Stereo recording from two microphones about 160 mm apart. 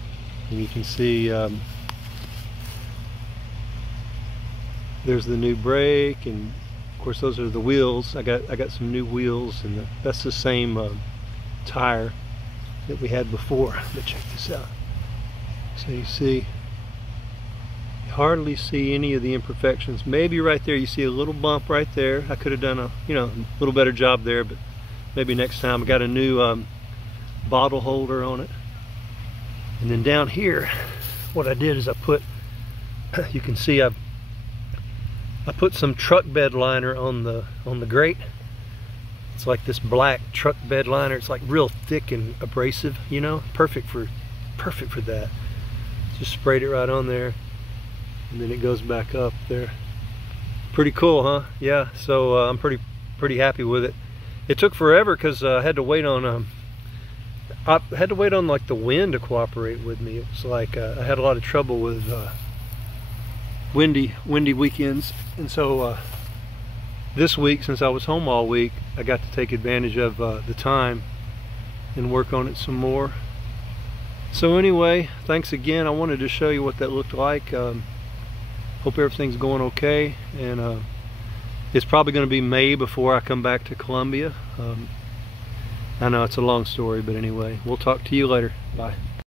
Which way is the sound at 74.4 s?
Centre (ahead or behind).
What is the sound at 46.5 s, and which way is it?
Speech, 5° left (ahead or behind).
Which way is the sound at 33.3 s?
10° left (ahead or behind).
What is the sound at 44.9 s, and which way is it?
Speech, 20° left (ahead or behind).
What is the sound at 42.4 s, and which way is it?
Speech, 5° left (ahead or behind).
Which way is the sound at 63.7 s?
5° left (ahead or behind).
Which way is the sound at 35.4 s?
5° left (ahead or behind).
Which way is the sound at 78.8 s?
5° left (ahead or behind).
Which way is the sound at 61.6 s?
10° left (ahead or behind).